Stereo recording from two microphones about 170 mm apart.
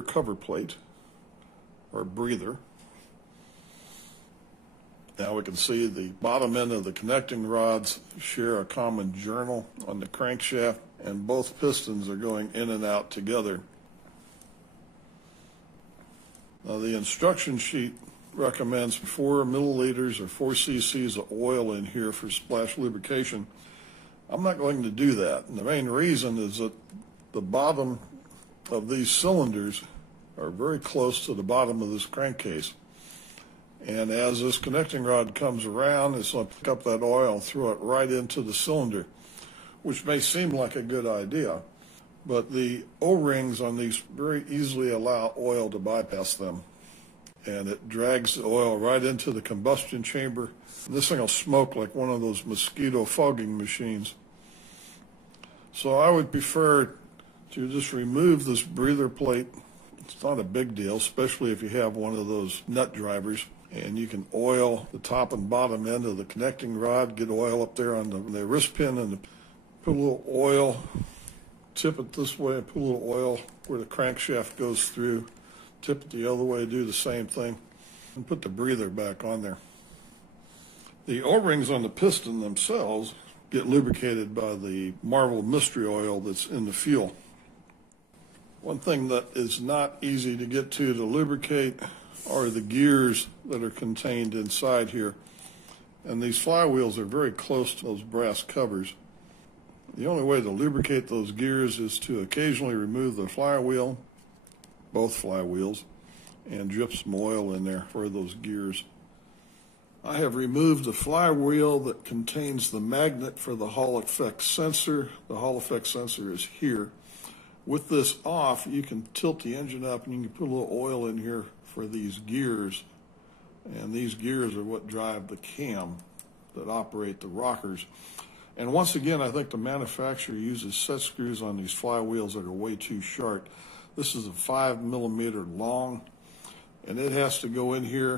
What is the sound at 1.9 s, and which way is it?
Speech, 45° right (ahead or behind).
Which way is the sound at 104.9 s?
50° right (ahead or behind).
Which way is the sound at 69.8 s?
45° right (ahead or behind).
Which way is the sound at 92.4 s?
45° right (ahead or behind).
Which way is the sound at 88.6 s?
40° right (ahead or behind).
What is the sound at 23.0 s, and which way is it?
Speech, 40° right (ahead or behind).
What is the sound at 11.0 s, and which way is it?
A man's voice, 25° right (ahead or behind).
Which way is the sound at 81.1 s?
45° right (ahead or behind).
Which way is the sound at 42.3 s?
45° right (ahead or behind).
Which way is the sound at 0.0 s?
40° right (ahead or behind).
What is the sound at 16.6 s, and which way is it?
Speech, 40° right (ahead or behind).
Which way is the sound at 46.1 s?
45° right (ahead or behind).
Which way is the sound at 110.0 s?
40° left (ahead or behind).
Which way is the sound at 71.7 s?
30° right (ahead or behind).